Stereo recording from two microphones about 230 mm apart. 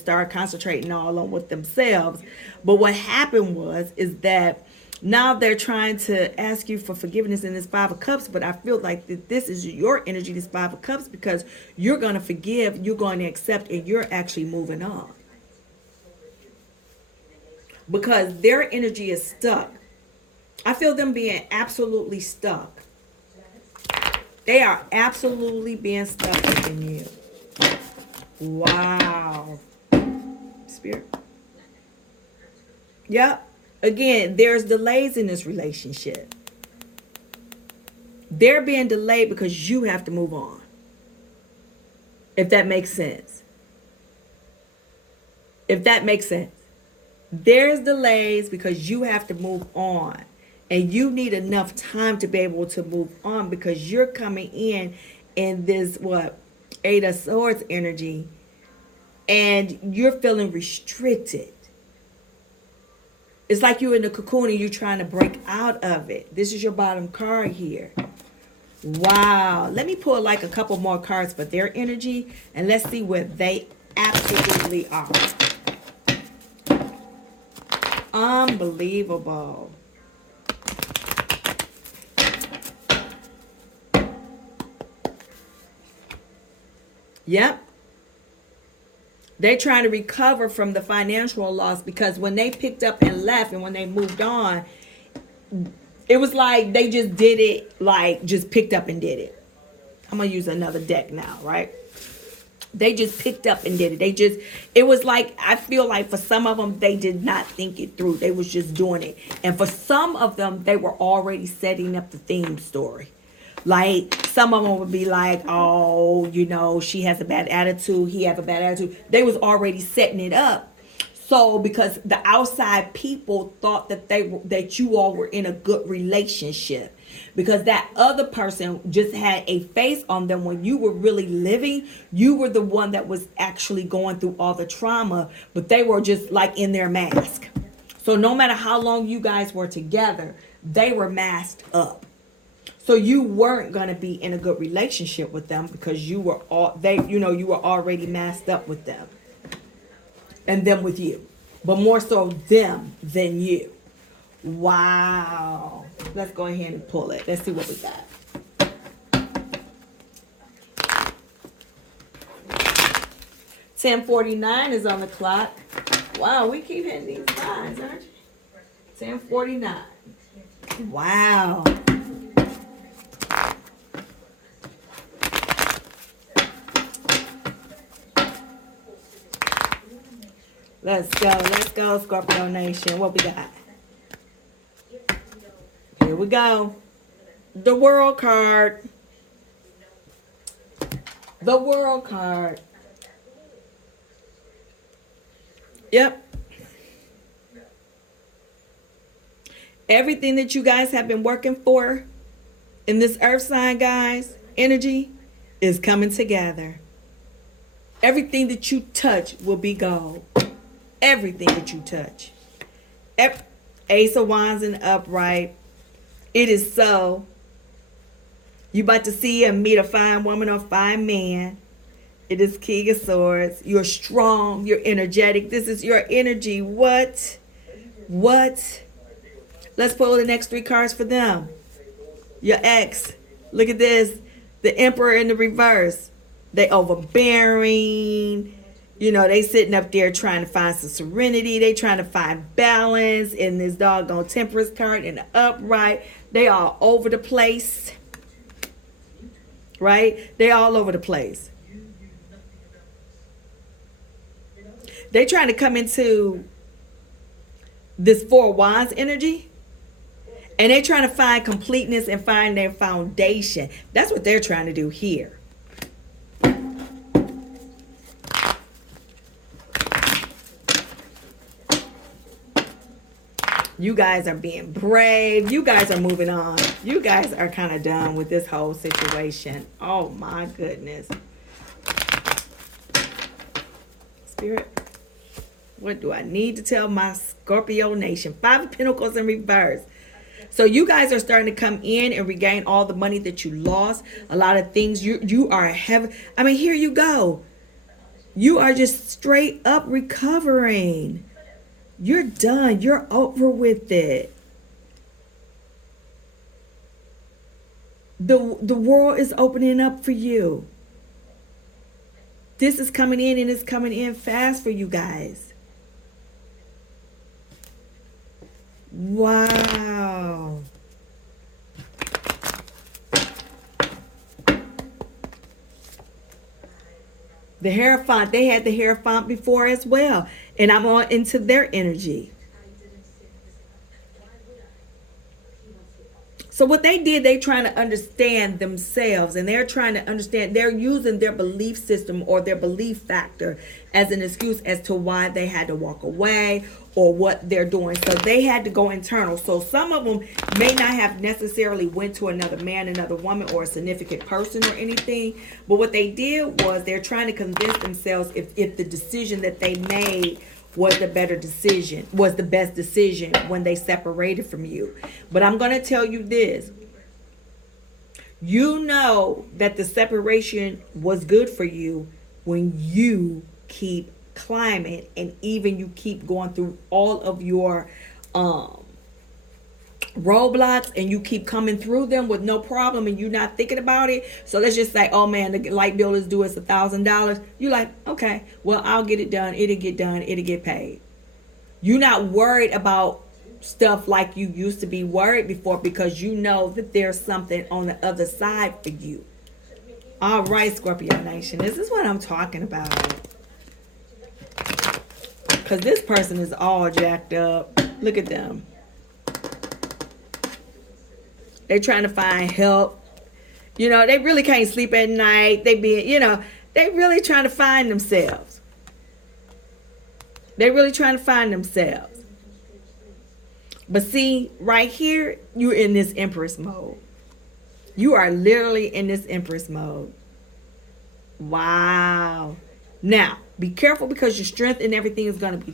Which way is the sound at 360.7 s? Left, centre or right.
Right.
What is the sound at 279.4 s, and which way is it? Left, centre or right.
Speech, right.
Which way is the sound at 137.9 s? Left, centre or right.
Right.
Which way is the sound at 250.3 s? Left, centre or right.
Right.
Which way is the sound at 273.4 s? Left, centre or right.
Centre.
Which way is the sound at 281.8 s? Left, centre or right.
Centre.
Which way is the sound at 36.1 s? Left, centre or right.
Centre.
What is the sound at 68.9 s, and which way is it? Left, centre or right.
Speech, right.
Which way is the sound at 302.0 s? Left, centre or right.
Right.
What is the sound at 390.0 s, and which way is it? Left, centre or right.
Speech, right.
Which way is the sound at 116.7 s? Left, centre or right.
Right.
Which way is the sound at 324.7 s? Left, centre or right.
Centre.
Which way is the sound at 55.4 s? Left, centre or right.
Right.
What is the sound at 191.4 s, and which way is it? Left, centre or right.
Speech, right.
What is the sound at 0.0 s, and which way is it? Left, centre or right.
Speech, right.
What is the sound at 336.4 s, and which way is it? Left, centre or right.
A woman's voice, right.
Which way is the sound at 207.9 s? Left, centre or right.
Right.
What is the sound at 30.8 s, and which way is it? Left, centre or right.
Speech, right.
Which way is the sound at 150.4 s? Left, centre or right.
Right.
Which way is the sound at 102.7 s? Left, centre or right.
Right.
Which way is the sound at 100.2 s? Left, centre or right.
Right.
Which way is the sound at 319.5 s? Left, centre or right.
Right.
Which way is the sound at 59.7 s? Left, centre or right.
Right.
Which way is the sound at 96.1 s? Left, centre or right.
Right.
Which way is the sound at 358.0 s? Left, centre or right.
Right.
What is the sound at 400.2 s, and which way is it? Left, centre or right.
Speech, right.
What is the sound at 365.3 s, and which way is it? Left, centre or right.
Speech, right.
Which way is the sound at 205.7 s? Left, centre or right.
Right.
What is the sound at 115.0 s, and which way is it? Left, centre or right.
Speech, right.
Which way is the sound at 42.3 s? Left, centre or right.
Right.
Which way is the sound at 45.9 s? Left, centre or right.
Right.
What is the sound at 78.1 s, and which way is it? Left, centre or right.
Speech, right.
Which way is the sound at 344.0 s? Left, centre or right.
Right.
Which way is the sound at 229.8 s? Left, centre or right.
Right.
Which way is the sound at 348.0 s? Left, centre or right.
Right.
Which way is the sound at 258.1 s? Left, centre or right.
Right.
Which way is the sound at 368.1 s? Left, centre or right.
Right.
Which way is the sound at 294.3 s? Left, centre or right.
Right.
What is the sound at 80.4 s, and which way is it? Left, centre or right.
Typing, centre.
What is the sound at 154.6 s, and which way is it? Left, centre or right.
Speech, right.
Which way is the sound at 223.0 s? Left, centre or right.
Right.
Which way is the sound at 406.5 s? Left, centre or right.
Right.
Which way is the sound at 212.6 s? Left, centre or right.
Right.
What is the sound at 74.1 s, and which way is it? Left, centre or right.
Speech, centre.